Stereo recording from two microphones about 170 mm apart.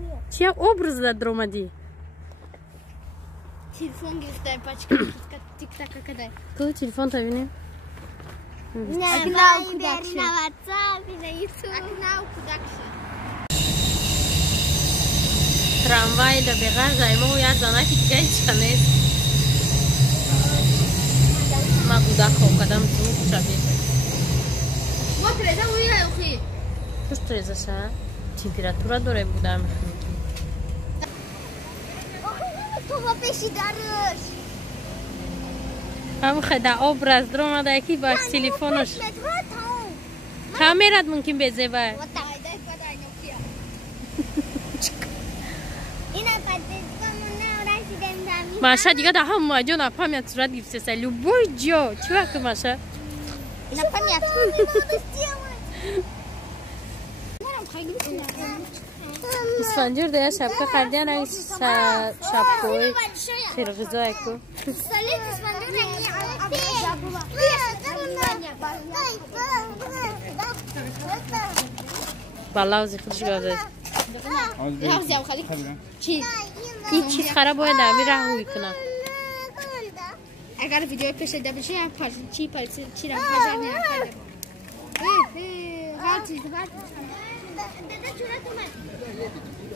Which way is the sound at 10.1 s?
30° left (ahead or behind).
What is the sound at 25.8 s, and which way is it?
Speech, 70° left (ahead or behind).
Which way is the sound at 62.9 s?
35° left (ahead or behind).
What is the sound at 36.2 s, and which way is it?
Speech, 5° right (ahead or behind).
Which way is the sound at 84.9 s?
55° left (ahead or behind).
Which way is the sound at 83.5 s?
50° left (ahead or behind).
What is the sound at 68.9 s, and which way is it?
Children playing, 15° right (ahead or behind).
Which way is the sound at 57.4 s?
40° left (ahead or behind).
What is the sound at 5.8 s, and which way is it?
Speech, 70° left (ahead or behind).